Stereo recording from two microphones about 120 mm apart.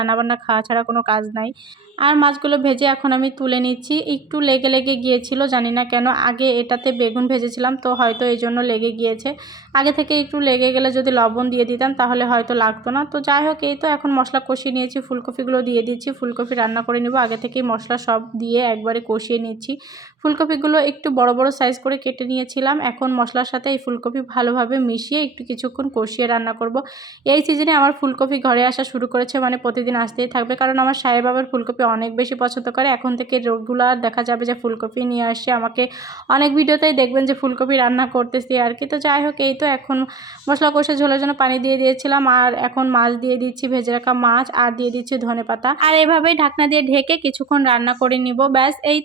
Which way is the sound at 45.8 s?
50° right (ahead or behind).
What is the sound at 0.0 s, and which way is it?
A woman's voice, 40° right (ahead or behind).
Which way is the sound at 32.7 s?
35° right (ahead or behind).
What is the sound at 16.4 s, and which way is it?
A woman's voice, 35° right (ahead or behind).